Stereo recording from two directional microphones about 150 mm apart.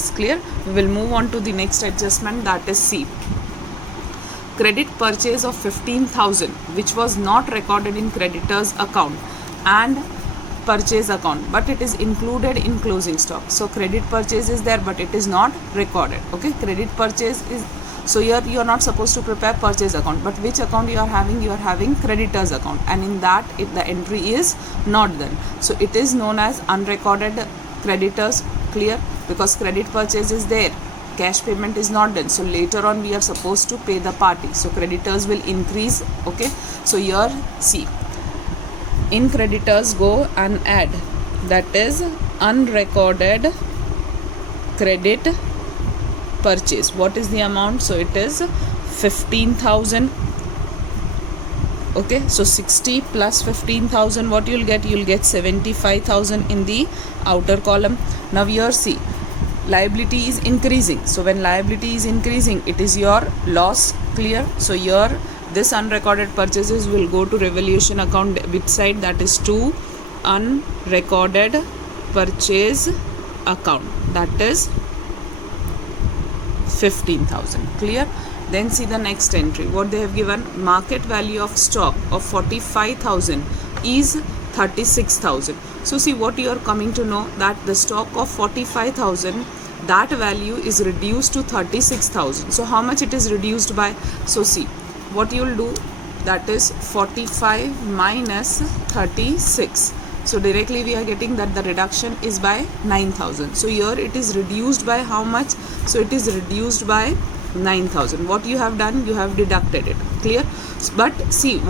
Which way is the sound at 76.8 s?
45° right (ahead or behind).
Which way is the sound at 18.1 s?
15° right (ahead or behind).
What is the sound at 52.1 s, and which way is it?
Speech, 35° right (ahead or behind).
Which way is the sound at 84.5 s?
10° right (ahead or behind).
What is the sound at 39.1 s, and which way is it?
Speech, 20° right (ahead or behind).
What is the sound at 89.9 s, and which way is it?
Speech, 10° right (ahead or behind).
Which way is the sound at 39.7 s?
40° right (ahead or behind).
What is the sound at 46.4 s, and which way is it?
Speech, 40° right (ahead or behind).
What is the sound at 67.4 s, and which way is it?
Speech, 45° right (ahead or behind).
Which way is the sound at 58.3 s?
20° right (ahead or behind).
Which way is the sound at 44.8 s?
35° right (ahead or behind).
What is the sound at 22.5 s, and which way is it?
Speech, 15° right (ahead or behind).